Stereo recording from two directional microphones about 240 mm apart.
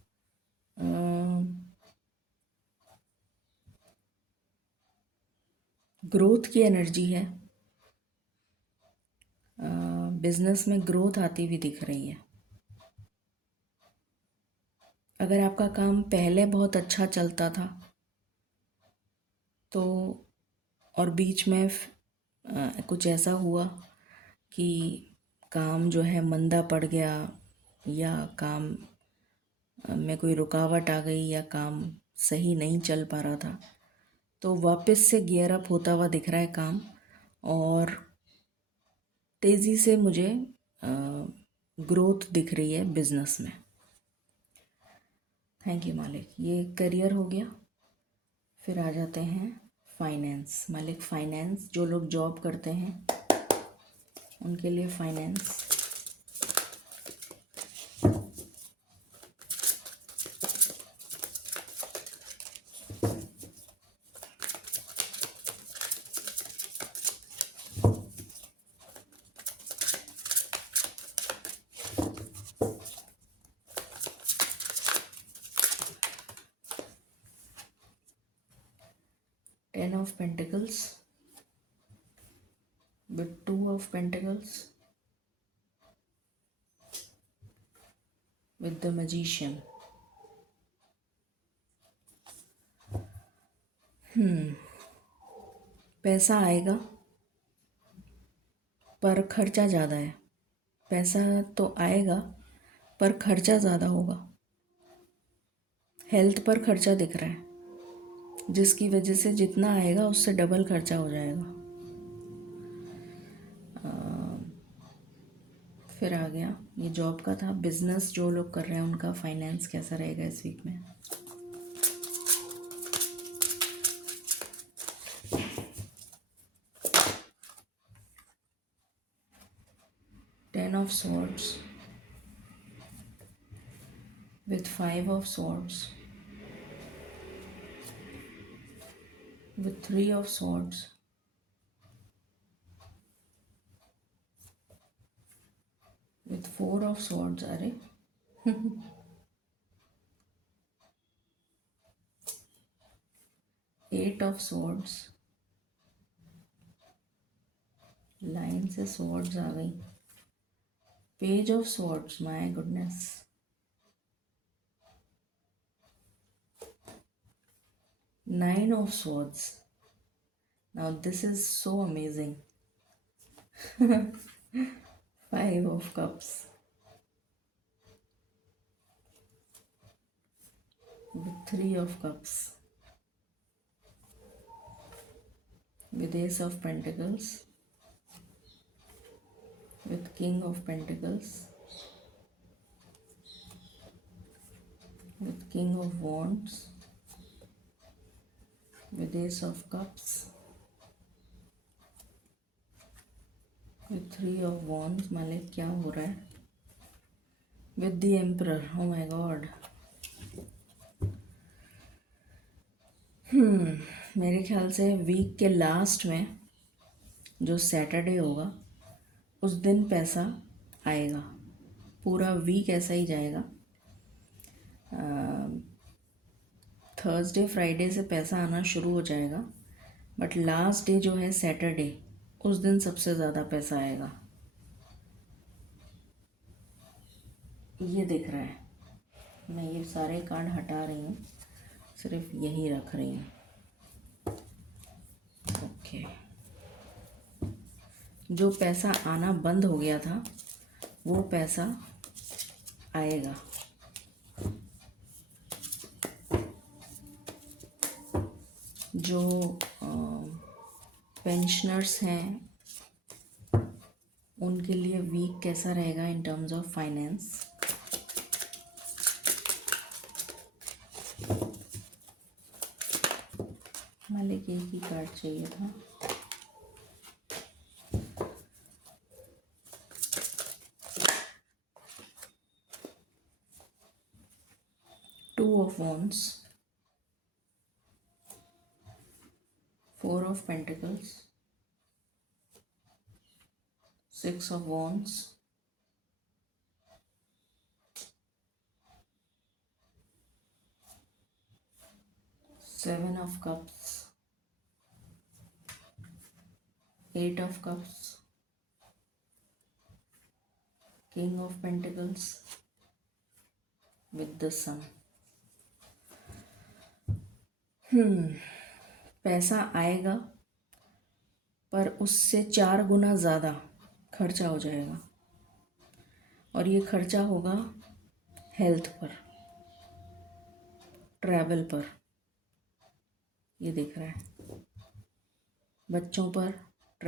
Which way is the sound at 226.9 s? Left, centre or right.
Right.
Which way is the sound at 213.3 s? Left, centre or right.
Right.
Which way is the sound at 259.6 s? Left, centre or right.
Right.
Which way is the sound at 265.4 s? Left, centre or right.
Right.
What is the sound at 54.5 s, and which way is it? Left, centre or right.
Speech, right.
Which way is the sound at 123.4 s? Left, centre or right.
Right.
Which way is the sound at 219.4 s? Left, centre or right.
Right.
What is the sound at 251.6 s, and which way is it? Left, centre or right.
A woman's voice, right.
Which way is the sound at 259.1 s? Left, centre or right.
Right.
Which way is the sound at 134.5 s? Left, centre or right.
Right.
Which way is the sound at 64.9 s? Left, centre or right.
Centre.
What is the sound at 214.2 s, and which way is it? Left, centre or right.
Speech, right.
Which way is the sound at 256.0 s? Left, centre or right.
Right.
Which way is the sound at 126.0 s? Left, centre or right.
Centre.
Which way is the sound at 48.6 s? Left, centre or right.
Right.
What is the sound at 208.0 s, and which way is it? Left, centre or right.
Speech, right.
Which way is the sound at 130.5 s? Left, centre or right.
Right.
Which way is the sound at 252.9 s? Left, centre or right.
Right.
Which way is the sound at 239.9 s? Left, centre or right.
Right.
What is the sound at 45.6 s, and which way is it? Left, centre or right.
Speech, right.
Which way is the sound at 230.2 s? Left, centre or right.
Right.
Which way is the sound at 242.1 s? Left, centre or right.
Right.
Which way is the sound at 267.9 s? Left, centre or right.
Right.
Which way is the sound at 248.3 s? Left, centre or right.
Right.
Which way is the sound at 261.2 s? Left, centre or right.
Right.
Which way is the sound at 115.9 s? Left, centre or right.
Right.